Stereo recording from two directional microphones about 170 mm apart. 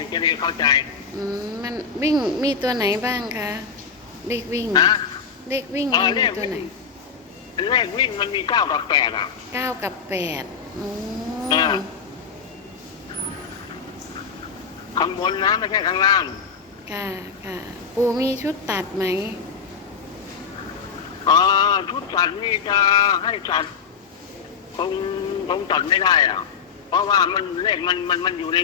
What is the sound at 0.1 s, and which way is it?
A man's voice, 25° left (ahead or behind).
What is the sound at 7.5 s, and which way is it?
A man's voice, 25° left (ahead or behind).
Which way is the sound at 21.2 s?
25° left (ahead or behind).